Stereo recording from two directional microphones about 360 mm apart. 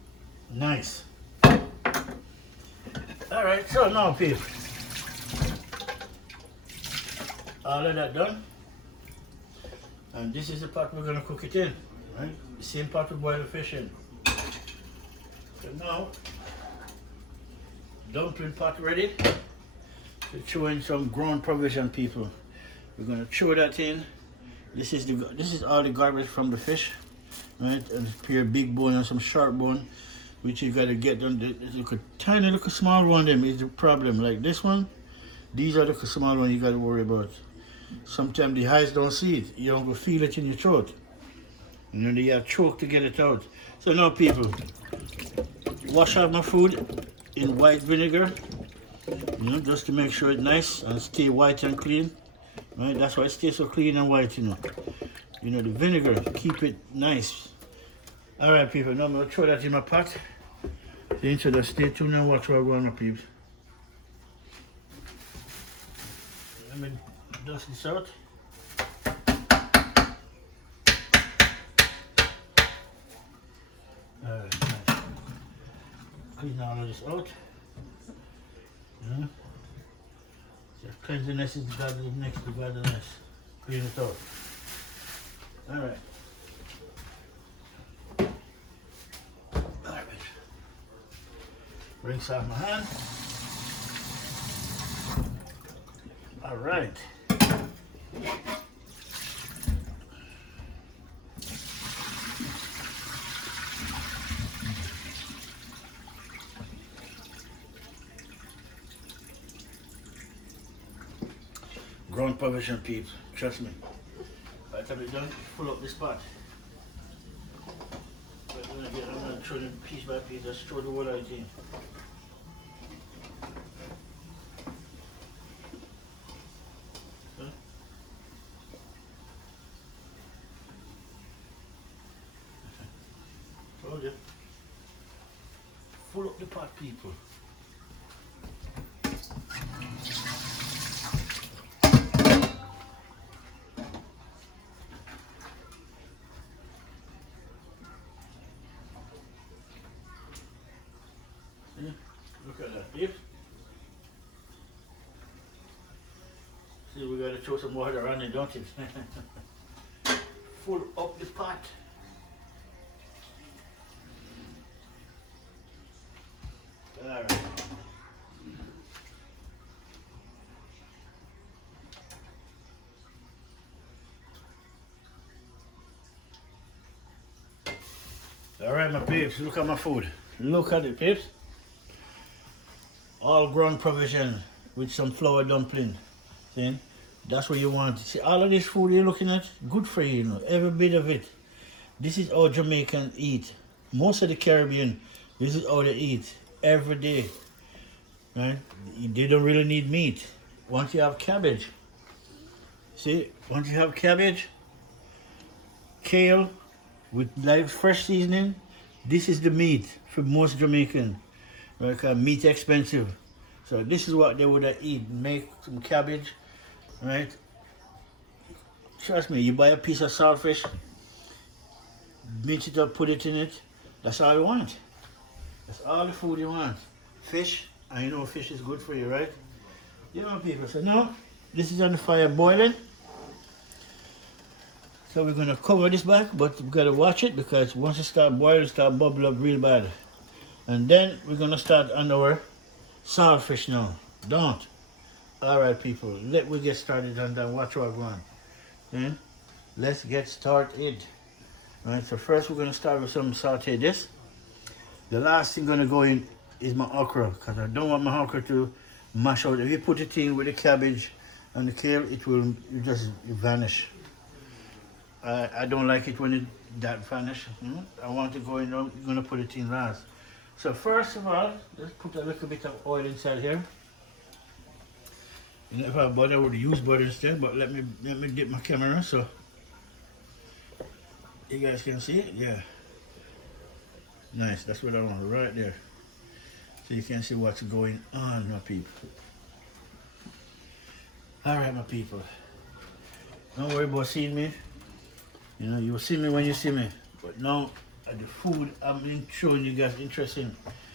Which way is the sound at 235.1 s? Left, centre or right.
Right.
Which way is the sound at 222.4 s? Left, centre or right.
Centre.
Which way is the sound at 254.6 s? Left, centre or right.
Centre.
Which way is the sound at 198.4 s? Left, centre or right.
Centre.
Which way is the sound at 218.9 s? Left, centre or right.
Centre.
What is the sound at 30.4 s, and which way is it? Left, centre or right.
Speech, centre.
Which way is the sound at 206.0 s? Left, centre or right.
Right.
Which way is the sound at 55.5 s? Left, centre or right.
Centre.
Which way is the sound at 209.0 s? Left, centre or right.
Right.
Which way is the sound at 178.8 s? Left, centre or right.
Centre.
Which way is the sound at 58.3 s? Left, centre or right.
Right.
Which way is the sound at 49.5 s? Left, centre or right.
Centre.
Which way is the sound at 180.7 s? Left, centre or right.
Centre.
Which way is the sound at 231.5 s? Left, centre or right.
Centre.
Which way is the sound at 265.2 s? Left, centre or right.
Centre.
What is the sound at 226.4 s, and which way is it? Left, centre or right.
Speech, centre.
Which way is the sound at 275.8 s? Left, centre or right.
Centre.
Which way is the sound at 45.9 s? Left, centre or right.
Centre.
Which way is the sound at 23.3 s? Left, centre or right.
Right.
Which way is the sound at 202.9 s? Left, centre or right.
Centre.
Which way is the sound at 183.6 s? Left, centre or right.
Centre.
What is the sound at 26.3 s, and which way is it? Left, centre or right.
Speech, right.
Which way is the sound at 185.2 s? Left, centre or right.
Centre.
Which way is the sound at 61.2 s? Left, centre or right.
Right.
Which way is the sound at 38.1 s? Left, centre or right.
Centre.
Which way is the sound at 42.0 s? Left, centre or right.
Right.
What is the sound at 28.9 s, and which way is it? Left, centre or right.
Speech, centre.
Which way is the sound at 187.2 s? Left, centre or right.
Centre.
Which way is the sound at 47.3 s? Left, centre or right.
Centre.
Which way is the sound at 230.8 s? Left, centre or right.
Right.